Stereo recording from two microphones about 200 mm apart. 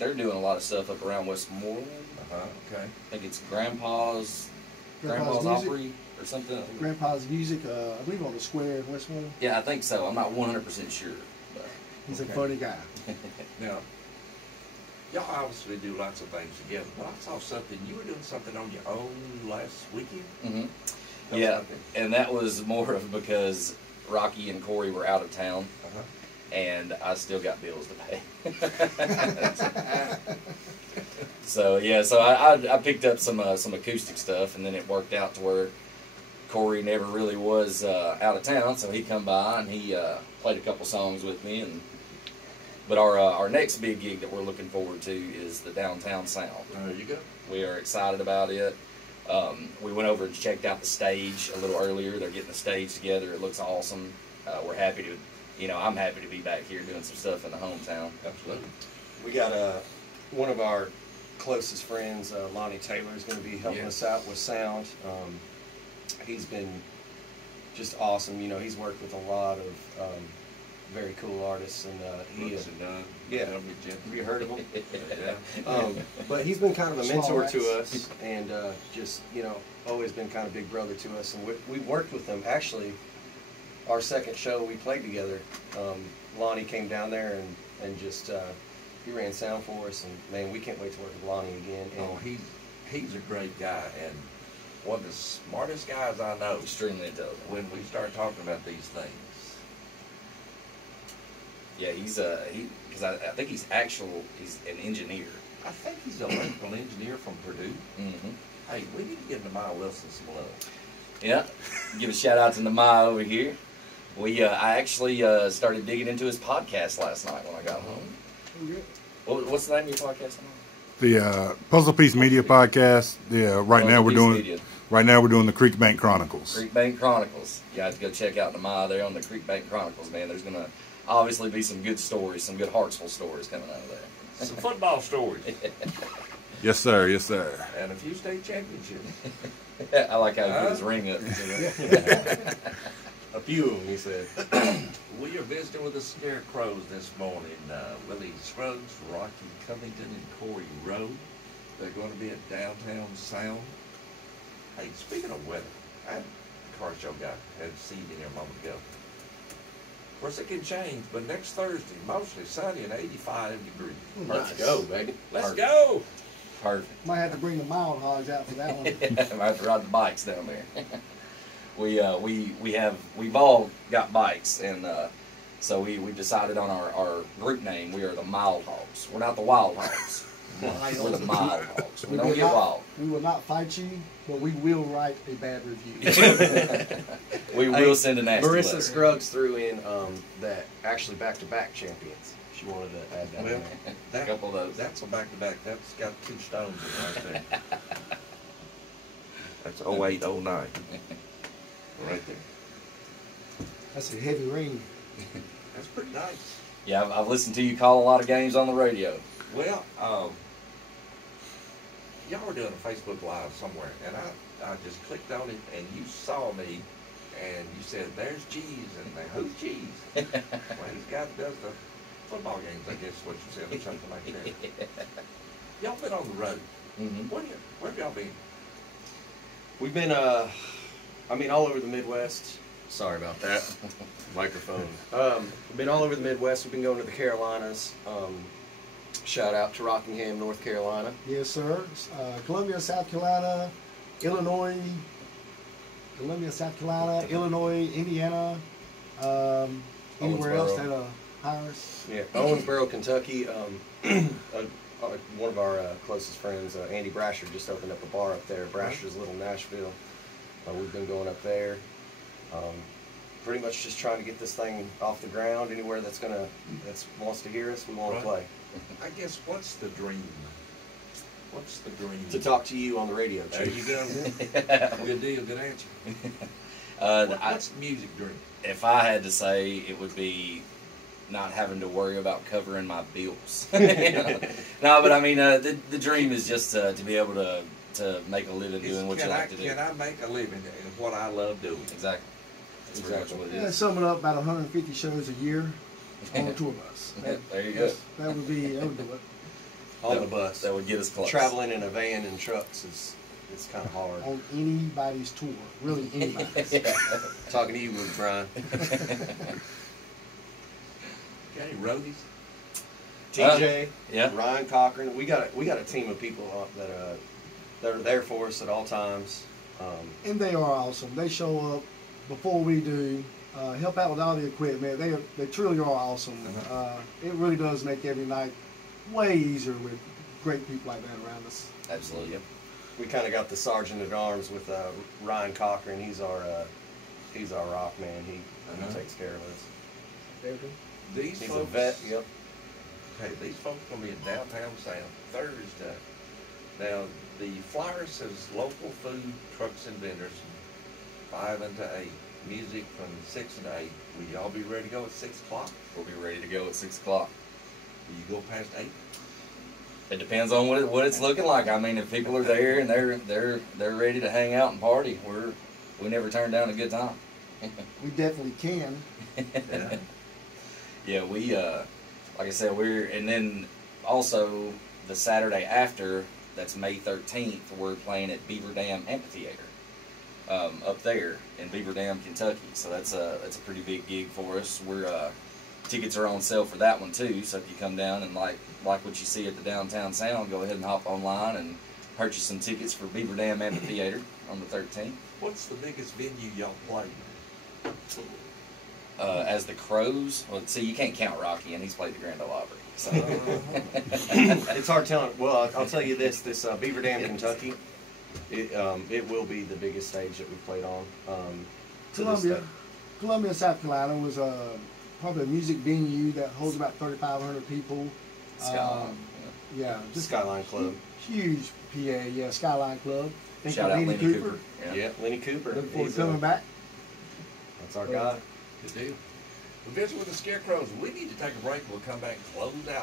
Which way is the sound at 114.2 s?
5° right (ahead or behind).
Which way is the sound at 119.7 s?
10° left (ahead or behind).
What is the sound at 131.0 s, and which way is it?
Speech, 5° right (ahead or behind).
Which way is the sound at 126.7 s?
5° left (ahead or behind).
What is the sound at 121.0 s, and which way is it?
Speech, 20° left (ahead or behind).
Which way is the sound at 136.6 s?
10° left (ahead or behind).